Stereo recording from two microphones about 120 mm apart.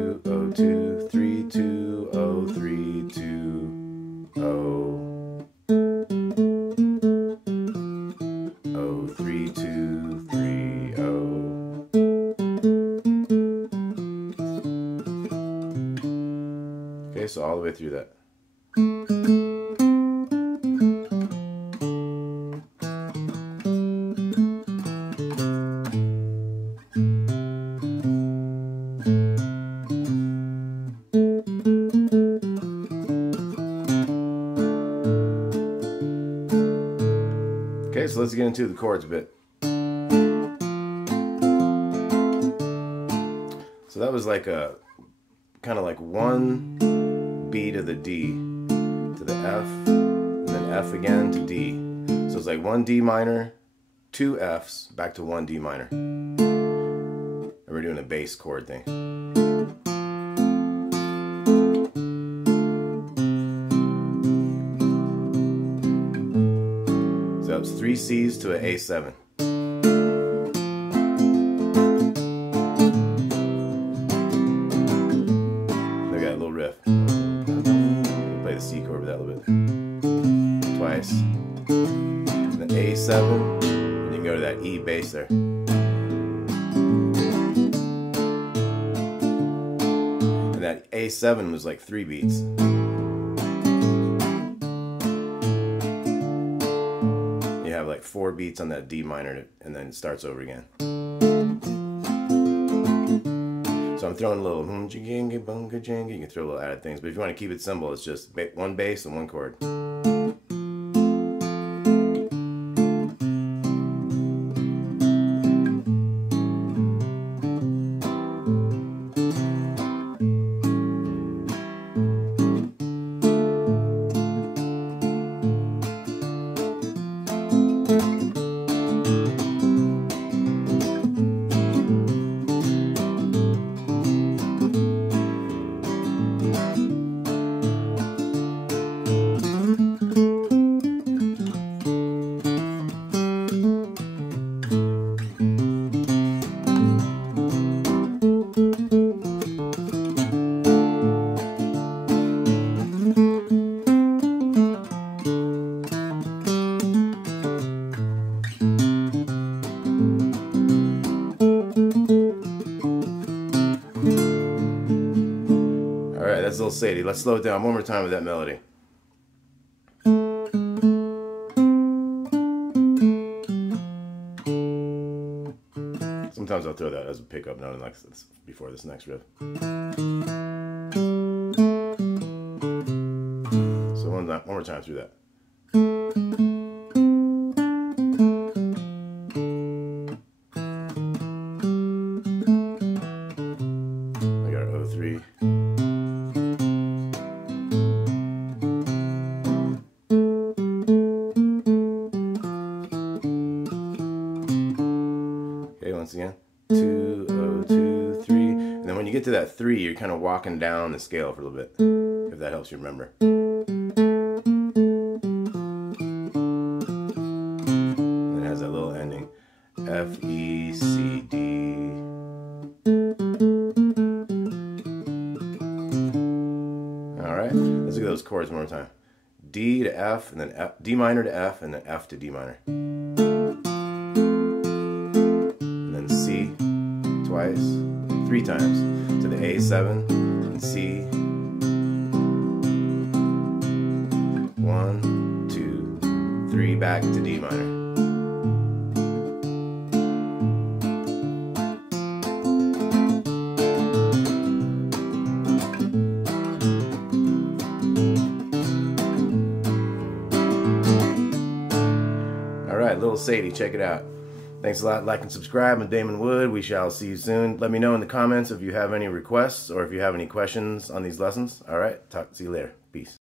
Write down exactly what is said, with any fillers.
oh two three two oh three two oh oh three two three oh. Okay, so all the way through that. Okay, so let's get into the chords a bit. So that was like a kind of like one B to the D to the F, and then F again to D. So it's like one D minor, two Fs, back to one D minor. And we're doing a bass chord thing. So it's three C's to an A seven. We got a little riff. Play the C chord with that a little bit. Twice. And then A seven, and you can go to that E bass there. And that A seven was like three beats. Like four beats on that D minor, and then it starts over again. So I'm throwing a little boom jangy bunga jangy. You can throw a little added things, but if you want to keep it simple, it's just one bass and one chord. That's Little Sadie. Let's slow it down one more time with that melody. Sometimes I'll throw that as a pickup note like this before this next riff. So one, one more time through that. I got our oh three. Once again, two, oh, two, three, and then when you get to that three, you're kind of walking down the scale for a little bit, if that helps you remember. And it has that little ending, F, E, C, D. All right, let's look at those chords one more time. D to F, and then F, D minor to F, and then F to D minor. C twice, three times to the A seven and C. One, two, three, back to D minor. All right, Little Sadie, check it out. Thanks a lot. Like and subscribe. I'm Damon Wood. We shall see you soon. Let me know in the comments if you have any requests or if you have any questions on these lessons. All right. Talk. See you later. Peace.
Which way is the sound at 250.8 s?
35° right (ahead or behind).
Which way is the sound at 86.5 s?
35° right (ahead or behind).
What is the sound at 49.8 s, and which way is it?
Music, 35° right (ahead or behind).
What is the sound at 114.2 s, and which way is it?
Music, 35° right (ahead or behind).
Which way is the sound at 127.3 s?
35° right (ahead or behind).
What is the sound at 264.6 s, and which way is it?
Speech, 10° left (ahead or behind).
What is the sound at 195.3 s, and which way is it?
Music, 35° right (ahead or behind).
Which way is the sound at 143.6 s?
35° right (ahead or behind).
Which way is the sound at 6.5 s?
30° right (ahead or behind).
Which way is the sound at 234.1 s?
30° right (ahead or behind).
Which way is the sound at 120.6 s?
30° right (ahead or behind).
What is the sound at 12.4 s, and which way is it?
Music, 35° right (ahead or behind).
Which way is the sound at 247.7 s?
35° right (ahead or behind).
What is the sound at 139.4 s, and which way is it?
Music, 35° right (ahead or behind).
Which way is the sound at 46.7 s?
35° right (ahead or behind).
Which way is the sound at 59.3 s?
35° right (ahead or behind).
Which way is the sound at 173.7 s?
30° right (ahead or behind).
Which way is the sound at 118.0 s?
40° right (ahead or behind).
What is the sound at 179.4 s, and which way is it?
Music, 35° right (ahead or behind).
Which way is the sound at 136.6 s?
35° right (ahead or behind).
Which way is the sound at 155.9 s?
35° right (ahead or behind).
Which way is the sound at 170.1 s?
15° right (ahead or behind).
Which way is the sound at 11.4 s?
25° right (ahead or behind).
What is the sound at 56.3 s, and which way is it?
Music, 35° right (ahead or behind).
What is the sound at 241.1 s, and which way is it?
Music, 35° right (ahead or behind).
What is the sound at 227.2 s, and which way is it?
Music, 5° left (ahead or behind).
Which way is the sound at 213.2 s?
25° right (ahead or behind).